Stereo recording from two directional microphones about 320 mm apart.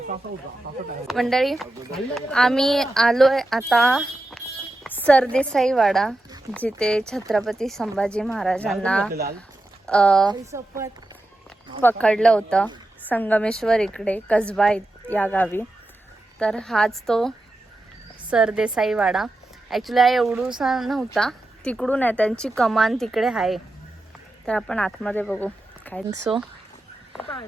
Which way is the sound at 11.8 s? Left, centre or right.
Centre.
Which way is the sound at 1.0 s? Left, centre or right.
Centre.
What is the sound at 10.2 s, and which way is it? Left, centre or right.
Speech, centre.